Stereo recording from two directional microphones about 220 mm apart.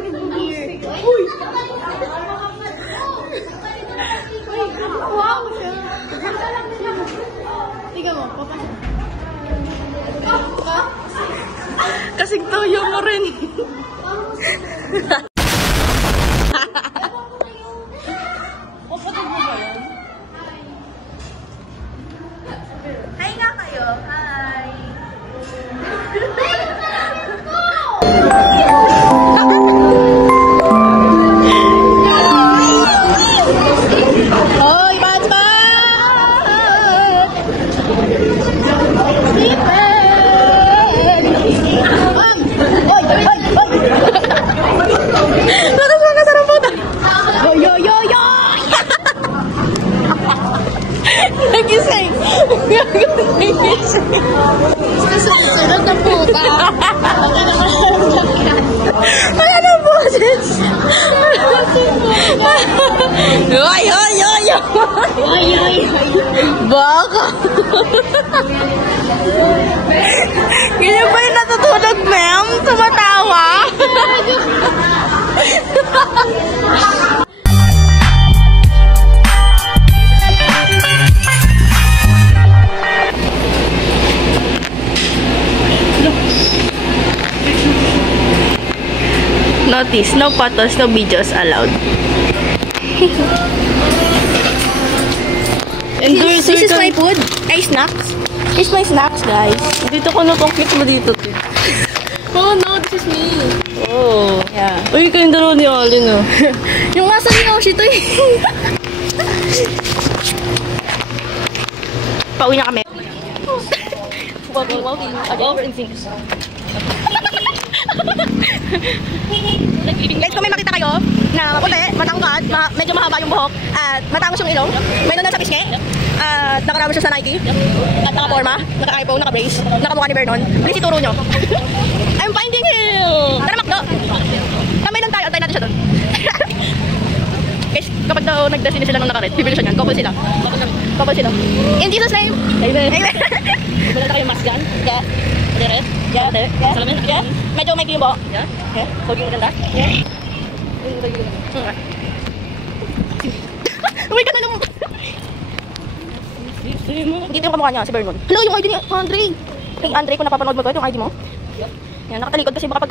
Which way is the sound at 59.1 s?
10° left (ahead or behind).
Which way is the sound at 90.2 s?
Centre (ahead or behind).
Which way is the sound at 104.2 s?
15° right (ahead or behind).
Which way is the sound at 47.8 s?
40° left (ahead or behind).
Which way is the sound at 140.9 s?
10° right (ahead or behind).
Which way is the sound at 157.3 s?
10° left (ahead or behind).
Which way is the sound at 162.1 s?
10° left (ahead or behind).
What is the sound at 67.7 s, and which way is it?
Speech, 35° left (ahead or behind).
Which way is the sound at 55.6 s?
15° left (ahead or behind).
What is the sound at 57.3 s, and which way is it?
Hubbub, 25° left (ahead or behind).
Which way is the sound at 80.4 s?
Centre (ahead or behind).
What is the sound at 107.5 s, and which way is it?
Speech, 45° right (ahead or behind).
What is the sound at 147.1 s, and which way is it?
Speech, 25° left (ahead or behind).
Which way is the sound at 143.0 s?
10° left (ahead or behind).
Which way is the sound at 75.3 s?
15° right (ahead or behind).